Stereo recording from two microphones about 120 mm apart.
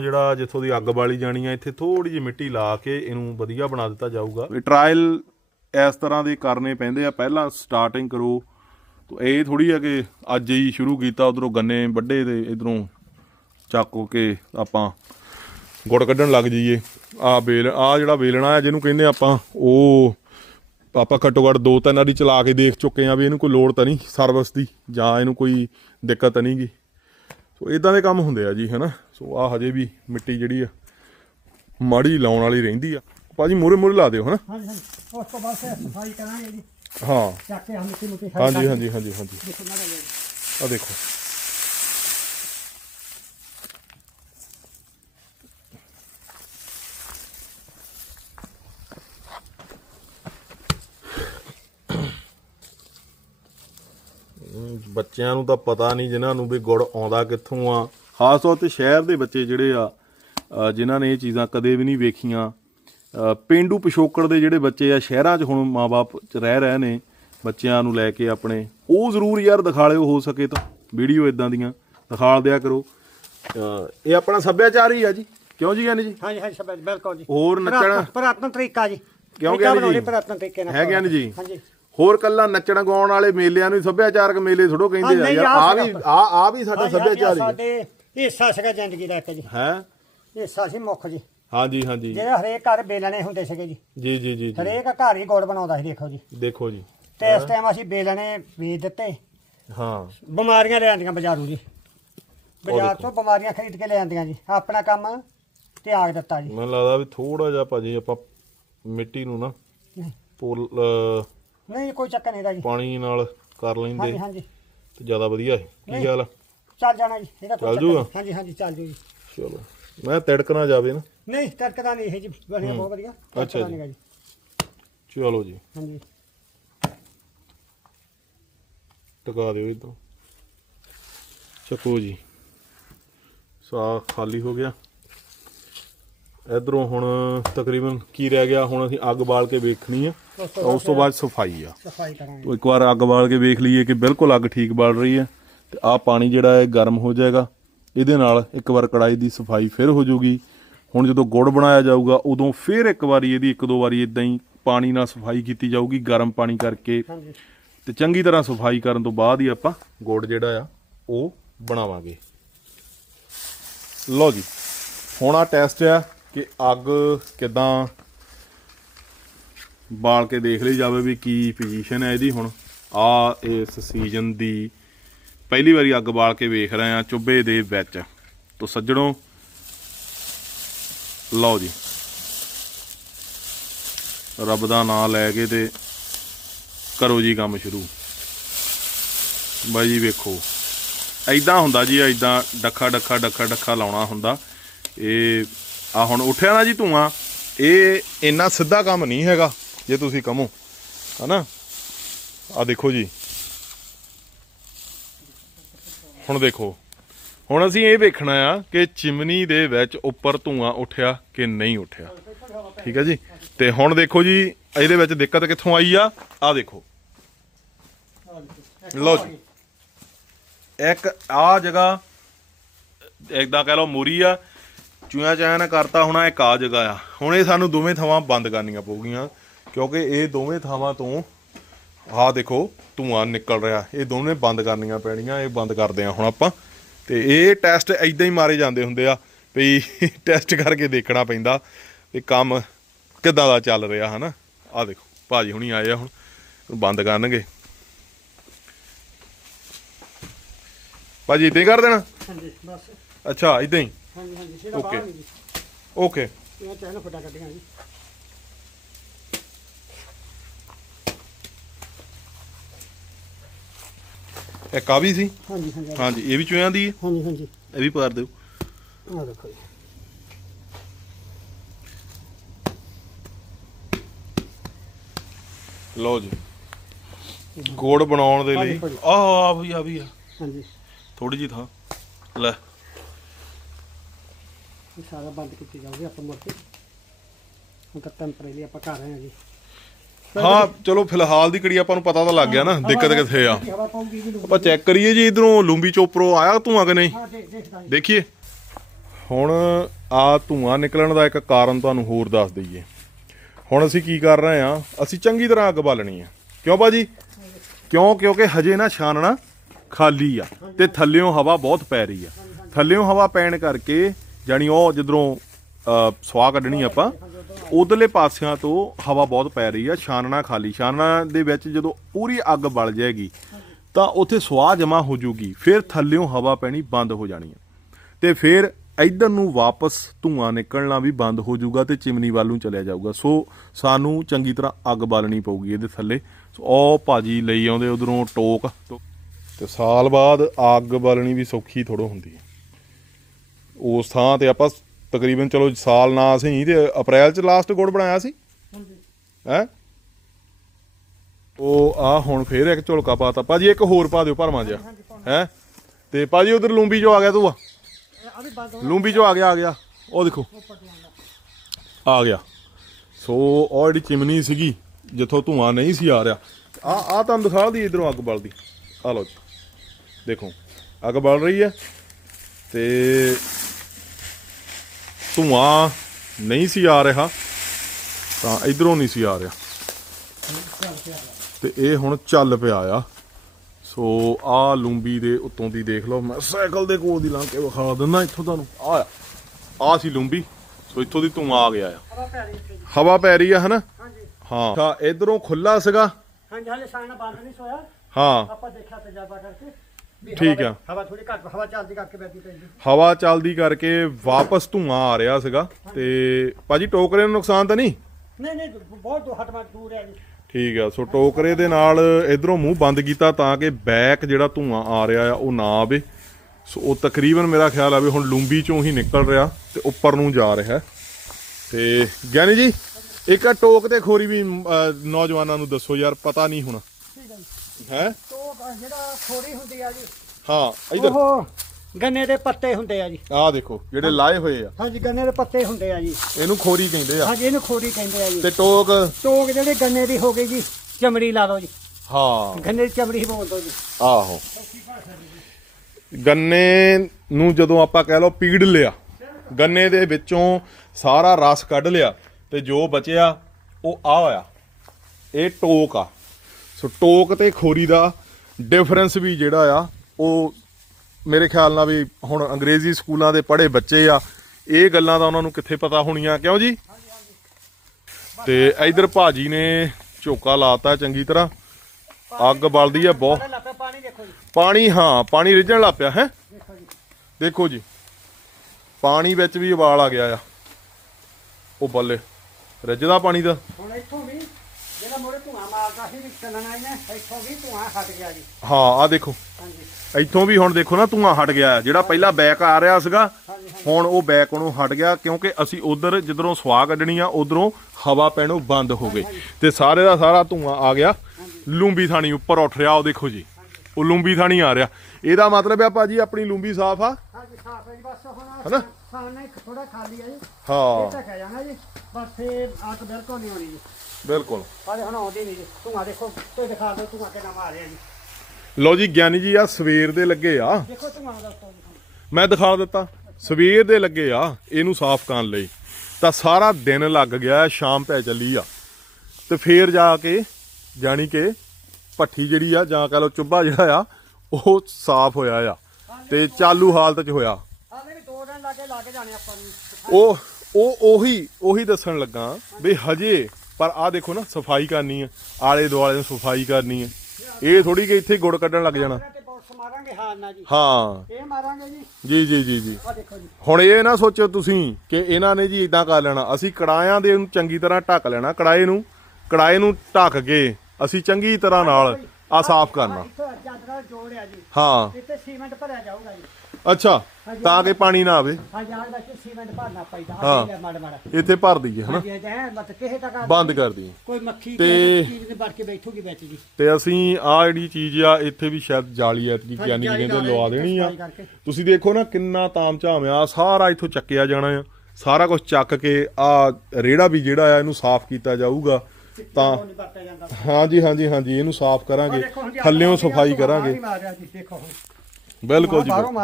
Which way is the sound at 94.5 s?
35° left (ahead or behind).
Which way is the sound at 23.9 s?
40° right (ahead or behind).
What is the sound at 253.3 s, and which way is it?
A man's voice, 15° right (ahead or behind).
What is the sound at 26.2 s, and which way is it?
Speech, 20° right (ahead or behind).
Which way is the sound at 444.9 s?
90° right.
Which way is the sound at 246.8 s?
25° right (ahead or behind).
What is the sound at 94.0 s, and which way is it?
Speech, 50° right (ahead or behind).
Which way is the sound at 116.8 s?
40° left (ahead or behind).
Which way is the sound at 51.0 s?
25° right (ahead or behind).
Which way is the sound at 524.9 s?
10° left (ahead or behind).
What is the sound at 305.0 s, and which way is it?
Speech, centre (ahead or behind).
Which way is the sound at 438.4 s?
40° right (ahead or behind).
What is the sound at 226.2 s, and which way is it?
Speech, 10° right (ahead or behind).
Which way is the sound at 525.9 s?
15° left (ahead or behind).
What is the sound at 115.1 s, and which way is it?
A man's voice, 55° right (ahead or behind).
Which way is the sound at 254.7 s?
20° right (ahead or behind).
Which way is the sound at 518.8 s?
5° left (ahead or behind).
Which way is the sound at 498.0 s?
40° right (ahead or behind).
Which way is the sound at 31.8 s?
30° right (ahead or behind).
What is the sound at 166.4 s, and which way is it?
Speech, 40° right (ahead or behind).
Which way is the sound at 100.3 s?
70° left (ahead or behind).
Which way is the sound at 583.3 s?
40° right (ahead or behind).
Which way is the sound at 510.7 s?
10° right (ahead or behind).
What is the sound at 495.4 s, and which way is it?
Speech, 15° right (ahead or behind).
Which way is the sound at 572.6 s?
25° right (ahead or behind).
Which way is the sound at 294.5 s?
10° left (ahead or behind).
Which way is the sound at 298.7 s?
15° right (ahead or behind).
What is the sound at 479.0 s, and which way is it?
Speech, 30° right (ahead or behind).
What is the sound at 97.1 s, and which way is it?
Speech, 35° left (ahead or behind).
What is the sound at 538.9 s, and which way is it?
Speech, 35° right (ahead or behind).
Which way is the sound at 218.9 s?
15° right (ahead or behind).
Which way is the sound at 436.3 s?
30° right (ahead or behind).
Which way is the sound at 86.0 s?
25° right (ahead or behind).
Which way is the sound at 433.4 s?
45° right (ahead or behind).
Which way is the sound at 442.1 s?
30° right (ahead or behind).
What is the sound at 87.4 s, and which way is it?
Speech, 55° left (ahead or behind).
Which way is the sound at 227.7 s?
20° right (ahead or behind).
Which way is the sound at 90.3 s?
30° left (ahead or behind).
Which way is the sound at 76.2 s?
5° right (ahead or behind).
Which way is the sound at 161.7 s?
50° right (ahead or behind).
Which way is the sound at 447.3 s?
15° left (ahead or behind).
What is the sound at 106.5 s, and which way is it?
Speech, 50° right (ahead or behind).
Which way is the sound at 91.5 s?
50° right (ahead or behind).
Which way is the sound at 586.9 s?
20° left (ahead or behind).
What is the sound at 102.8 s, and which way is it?
Speech, 60° left (ahead or behind).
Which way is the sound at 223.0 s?
10° right (ahead or behind).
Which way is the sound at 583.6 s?
25° right (ahead or behind).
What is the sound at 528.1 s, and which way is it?
Speech, 35° right (ahead or behind).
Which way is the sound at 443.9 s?
35° right (ahead or behind).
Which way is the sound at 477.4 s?
20° right (ahead or behind).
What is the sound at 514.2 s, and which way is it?
Speech, 25° right (ahead or behind).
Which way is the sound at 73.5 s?
45° right (ahead or behind).